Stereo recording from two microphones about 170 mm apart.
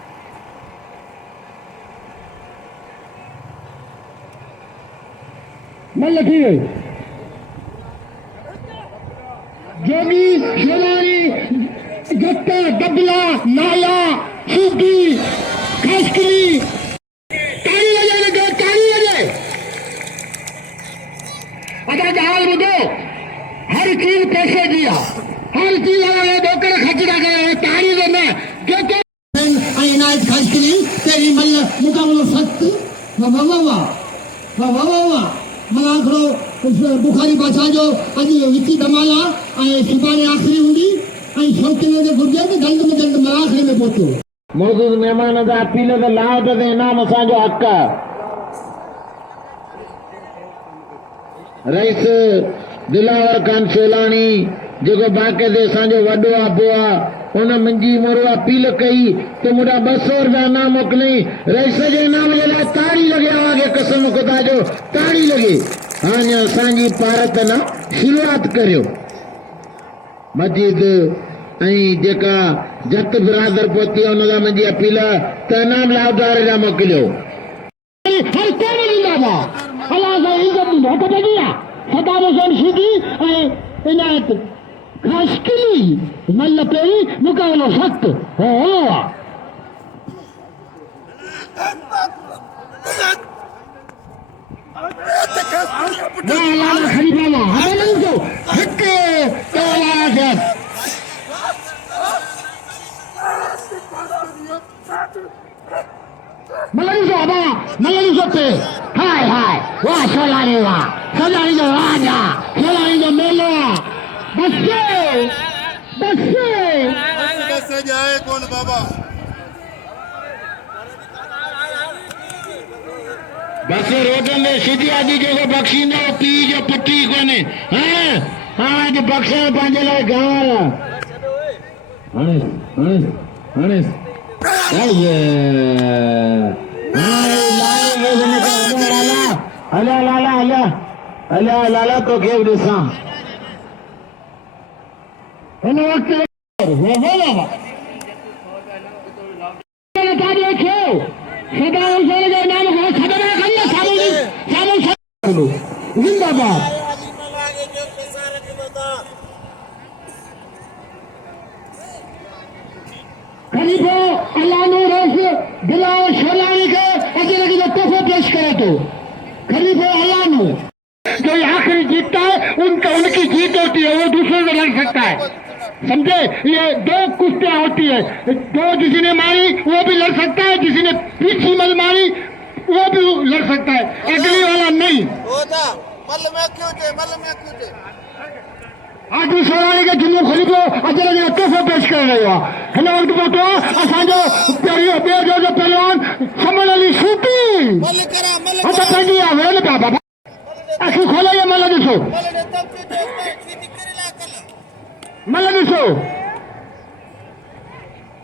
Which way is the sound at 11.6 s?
15° right (ahead or behind).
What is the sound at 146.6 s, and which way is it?
Speech, 50° left (ahead or behind).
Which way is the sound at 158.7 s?
20° left (ahead or behind).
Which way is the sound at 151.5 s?
35° left (ahead or behind).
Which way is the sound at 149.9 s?
40° left (ahead or behind).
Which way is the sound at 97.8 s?
50° left (ahead or behind).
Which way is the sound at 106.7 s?
10° right (ahead or behind).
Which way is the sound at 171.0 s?
Centre (ahead or behind).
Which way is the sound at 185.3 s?
40° left (ahead or behind).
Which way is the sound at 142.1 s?
50° right (ahead or behind).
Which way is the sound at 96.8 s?
60° left (ahead or behind).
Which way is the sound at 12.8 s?
5° left (ahead or behind).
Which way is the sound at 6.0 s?
10° right (ahead or behind).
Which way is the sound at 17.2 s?
75° right (ahead or behind).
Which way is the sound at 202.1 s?
45° right (ahead or behind).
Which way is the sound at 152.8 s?
30° left (ahead or behind).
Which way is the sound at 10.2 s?
20° right (ahead or behind).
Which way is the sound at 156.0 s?
15° left (ahead or behind).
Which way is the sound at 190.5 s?
5° left (ahead or behind).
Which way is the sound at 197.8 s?
55° right (ahead or behind).